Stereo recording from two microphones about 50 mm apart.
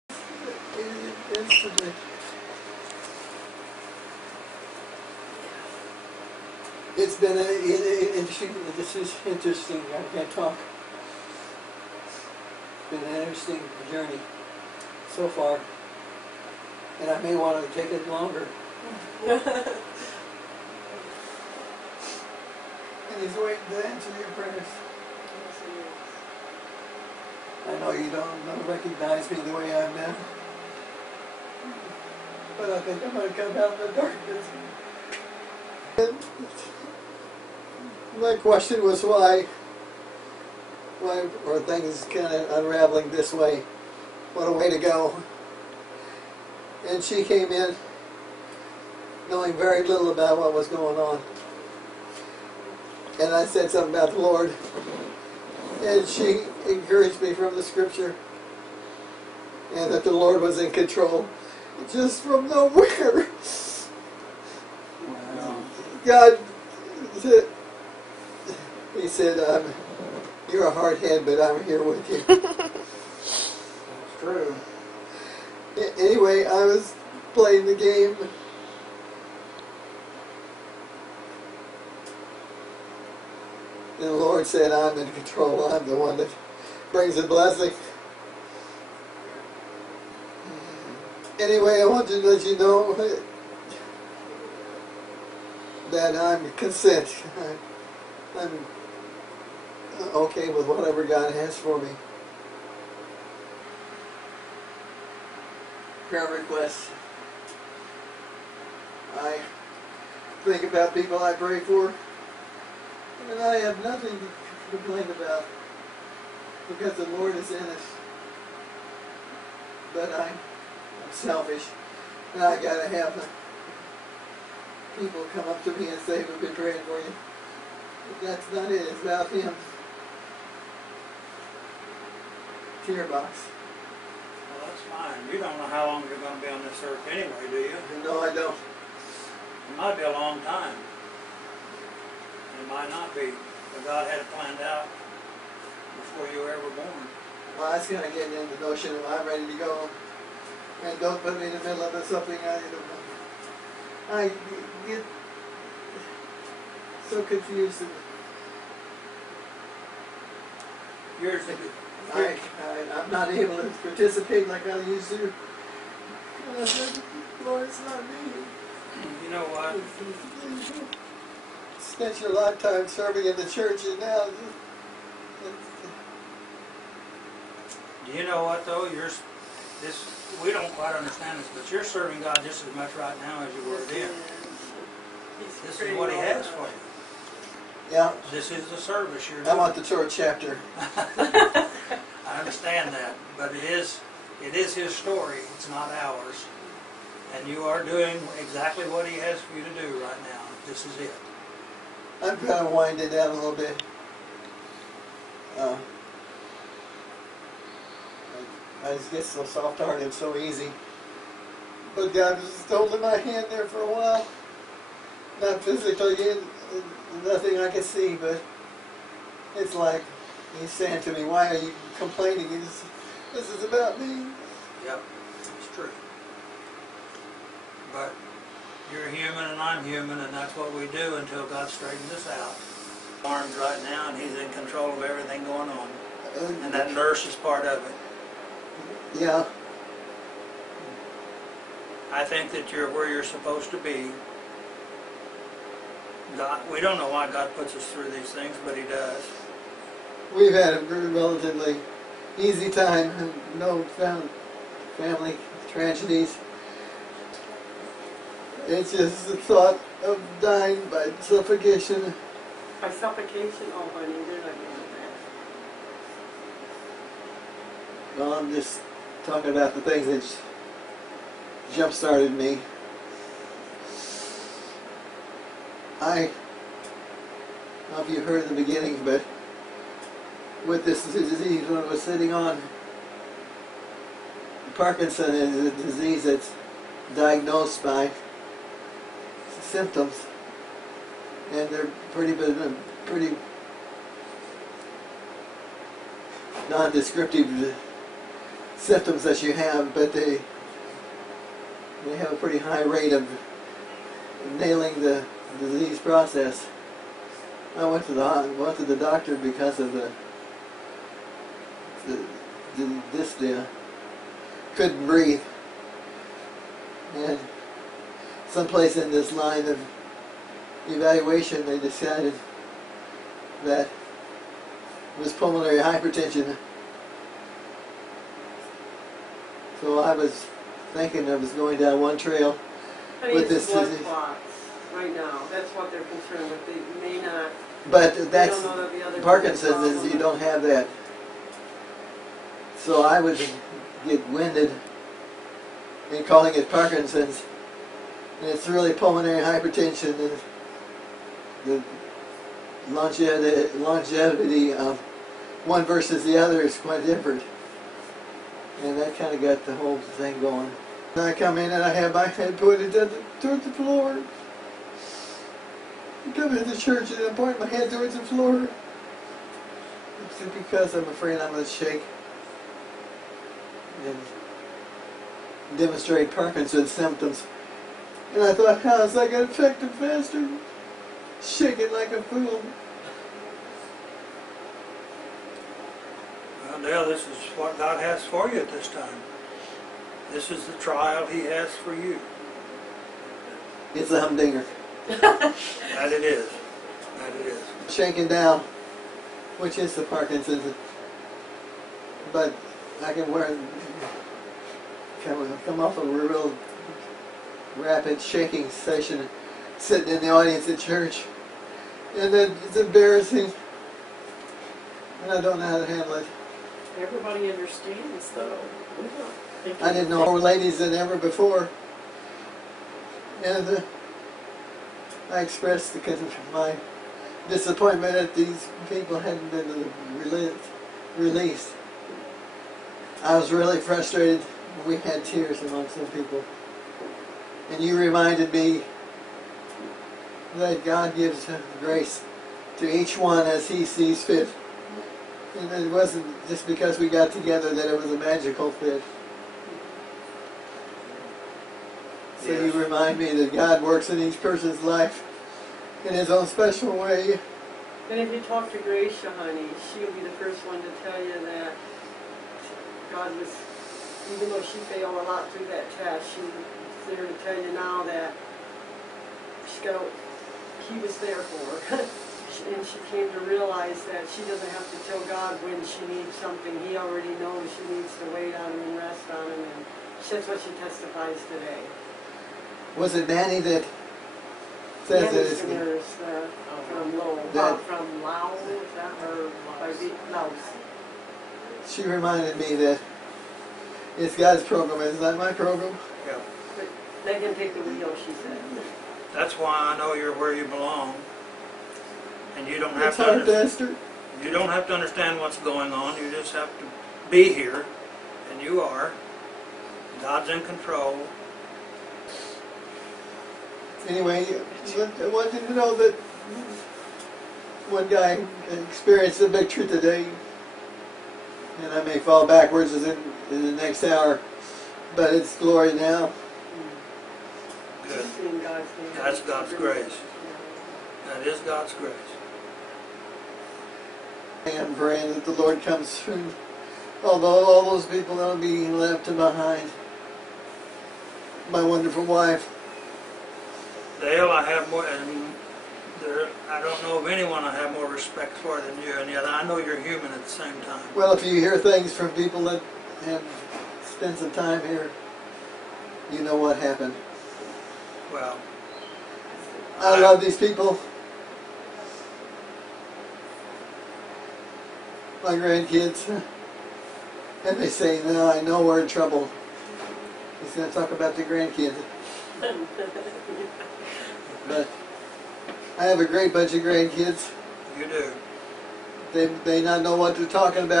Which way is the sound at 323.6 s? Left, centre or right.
Centre.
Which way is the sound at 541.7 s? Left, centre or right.
Centre.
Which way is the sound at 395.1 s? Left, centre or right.
Right.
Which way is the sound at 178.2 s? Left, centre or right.
Centre.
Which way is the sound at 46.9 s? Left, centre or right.
Centre.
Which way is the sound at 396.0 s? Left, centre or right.
Centre.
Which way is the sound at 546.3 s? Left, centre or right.
Centre.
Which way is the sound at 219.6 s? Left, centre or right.
Centre.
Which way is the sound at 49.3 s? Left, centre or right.
Centre.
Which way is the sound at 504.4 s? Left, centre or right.
Centre.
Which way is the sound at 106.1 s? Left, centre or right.
Centre.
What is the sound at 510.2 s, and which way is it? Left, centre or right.
A man's voice, centre.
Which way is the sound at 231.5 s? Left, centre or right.
Centre.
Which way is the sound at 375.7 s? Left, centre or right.
Centre.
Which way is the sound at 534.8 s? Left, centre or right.
Centre.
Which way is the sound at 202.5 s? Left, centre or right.
Centre.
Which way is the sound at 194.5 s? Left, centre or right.
Centre.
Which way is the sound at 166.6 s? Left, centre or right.
Right.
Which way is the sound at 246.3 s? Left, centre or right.
Centre.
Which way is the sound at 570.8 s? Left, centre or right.
Centre.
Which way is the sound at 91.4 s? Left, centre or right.
Centre.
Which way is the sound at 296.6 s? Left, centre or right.
Centre.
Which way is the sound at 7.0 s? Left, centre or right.
Centre.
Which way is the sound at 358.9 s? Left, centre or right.
Centre.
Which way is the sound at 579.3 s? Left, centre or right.
Centre.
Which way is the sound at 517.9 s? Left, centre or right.
Centre.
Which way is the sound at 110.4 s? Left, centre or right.
Centre.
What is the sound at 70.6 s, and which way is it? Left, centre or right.
Speech, centre.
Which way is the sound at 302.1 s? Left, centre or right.
Centre.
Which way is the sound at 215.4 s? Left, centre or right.
Centre.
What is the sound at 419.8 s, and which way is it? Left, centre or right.
A man's voice, centre.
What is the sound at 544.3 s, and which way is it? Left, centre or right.
Speech, centre.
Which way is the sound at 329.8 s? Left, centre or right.
Centre.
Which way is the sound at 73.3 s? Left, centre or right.
Right.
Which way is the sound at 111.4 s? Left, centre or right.
Centre.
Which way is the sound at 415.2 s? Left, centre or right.
Centre.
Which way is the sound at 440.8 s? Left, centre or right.
Centre.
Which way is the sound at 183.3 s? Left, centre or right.
Centre.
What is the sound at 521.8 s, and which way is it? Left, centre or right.
A man's voice, centre.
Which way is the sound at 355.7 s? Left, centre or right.
Centre.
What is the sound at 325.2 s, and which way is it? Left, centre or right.
Speech, centre.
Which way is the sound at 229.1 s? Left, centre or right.
Centre.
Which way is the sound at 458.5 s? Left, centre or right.
Right.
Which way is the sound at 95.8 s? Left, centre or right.
Centre.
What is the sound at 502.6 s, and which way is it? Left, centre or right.
A man's voice, centre.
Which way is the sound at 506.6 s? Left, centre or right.
Centre.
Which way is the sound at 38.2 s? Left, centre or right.
Centre.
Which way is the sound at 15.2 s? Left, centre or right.
Centre.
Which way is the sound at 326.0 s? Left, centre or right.
Centre.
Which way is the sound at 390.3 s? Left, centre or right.
Centre.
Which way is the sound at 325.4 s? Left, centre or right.
Centre.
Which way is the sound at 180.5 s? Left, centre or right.
Centre.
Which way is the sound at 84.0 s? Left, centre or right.
Centre.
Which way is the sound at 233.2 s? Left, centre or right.
Centre.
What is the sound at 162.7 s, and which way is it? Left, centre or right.
Speech, centre.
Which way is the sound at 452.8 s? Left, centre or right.
Centre.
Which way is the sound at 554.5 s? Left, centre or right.
Centre.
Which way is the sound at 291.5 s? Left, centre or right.
Centre.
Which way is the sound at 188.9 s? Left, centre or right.
Centre.